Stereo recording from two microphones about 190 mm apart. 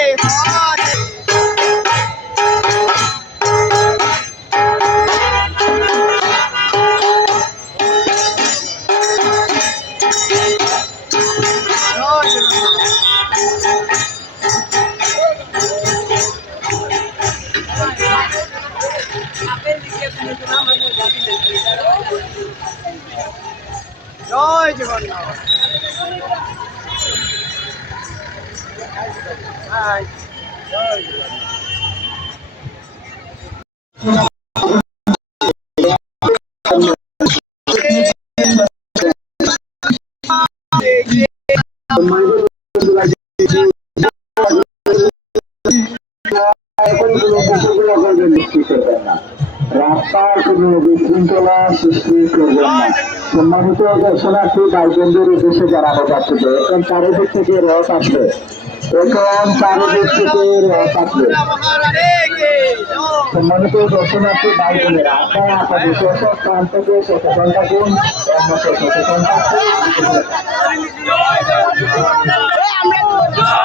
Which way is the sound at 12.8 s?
45° left (ahead or behind).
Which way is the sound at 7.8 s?
45° left (ahead or behind).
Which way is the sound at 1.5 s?
10° left (ahead or behind).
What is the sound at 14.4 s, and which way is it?
Jingle bell, 60° left (ahead or behind).